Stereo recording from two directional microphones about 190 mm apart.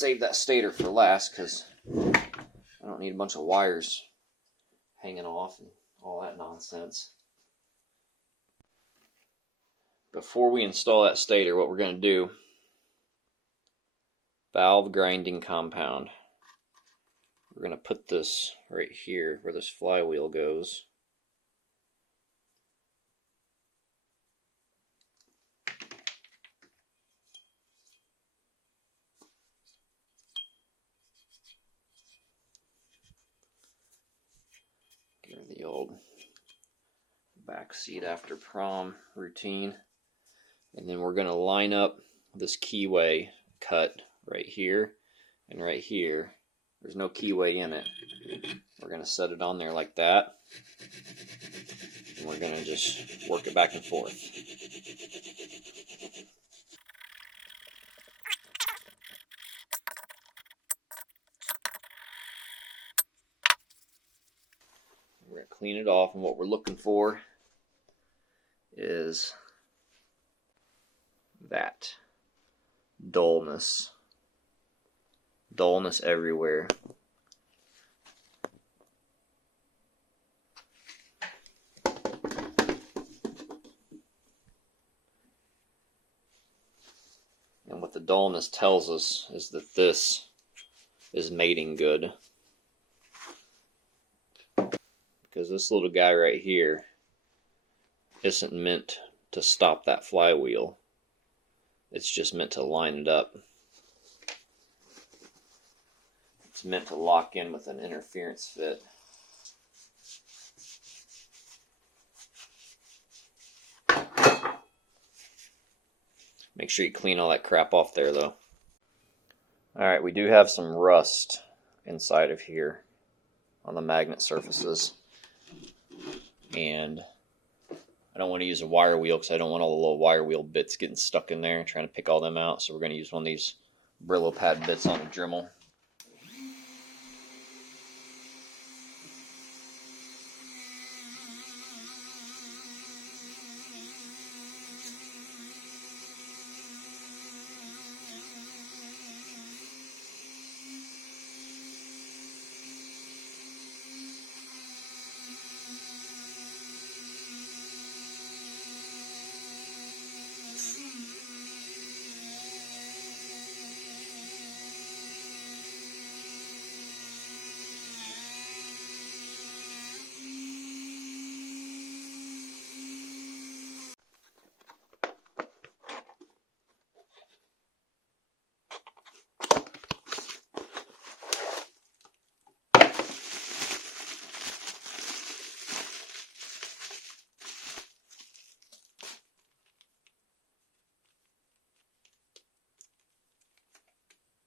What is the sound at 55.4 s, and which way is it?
Wood, centre (ahead or behind).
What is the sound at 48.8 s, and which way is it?
Speech, 20° right (ahead or behind).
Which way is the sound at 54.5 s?
Centre (ahead or behind).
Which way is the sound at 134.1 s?
20° right (ahead or behind).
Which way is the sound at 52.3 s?
35° right (ahead or behind).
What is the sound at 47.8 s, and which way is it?
Speech, 5° left (ahead or behind).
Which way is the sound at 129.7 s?
35° right (ahead or behind).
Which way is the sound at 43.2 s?
35° right (ahead or behind).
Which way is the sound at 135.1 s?
5° right (ahead or behind).